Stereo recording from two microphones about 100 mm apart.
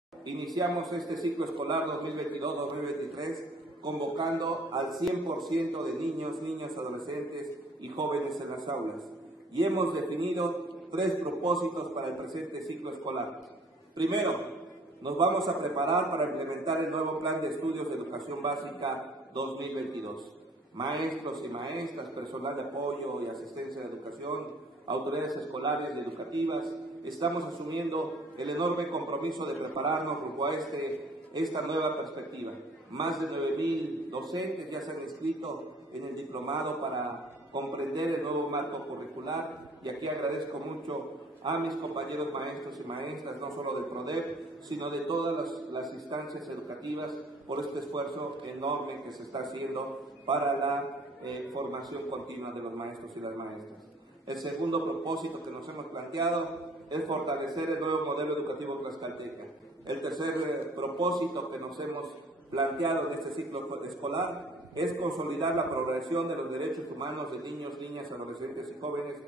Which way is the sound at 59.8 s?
45° right (ahead or behind).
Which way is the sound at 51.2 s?
45° right (ahead or behind).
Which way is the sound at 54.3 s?
45° right (ahead or behind).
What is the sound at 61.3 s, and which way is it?
A man's voice, 40° right (ahead or behind).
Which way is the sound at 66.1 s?
45° right (ahead or behind).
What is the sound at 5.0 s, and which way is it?
A man's voice, centre (ahead or behind).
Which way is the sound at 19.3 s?
45° right (ahead or behind).